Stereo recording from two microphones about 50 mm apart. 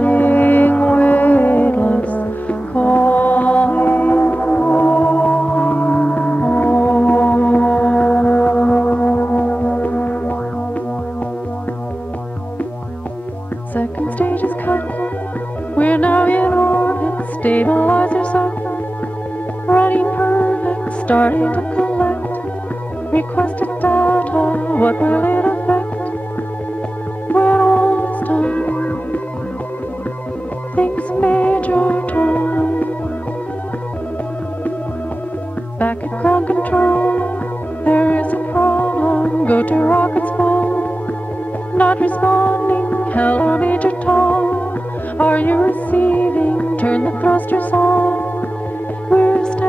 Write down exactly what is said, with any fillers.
Second stage is cut. We're now in orbit. Stabilizers up. Running perfect. Starting to collect requested data. What will it affect when all is done? Things Major Tom. Back at ground control. There is a problem. Go to rockets full. Not responding. Hello, Major Tom. Are you receiving? Turn the thrusters on. We're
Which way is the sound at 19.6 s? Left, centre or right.
Left.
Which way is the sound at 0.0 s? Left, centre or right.
Left.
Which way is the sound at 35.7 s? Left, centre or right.
Left.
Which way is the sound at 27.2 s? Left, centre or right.
Left.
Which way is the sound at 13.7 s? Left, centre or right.
Left.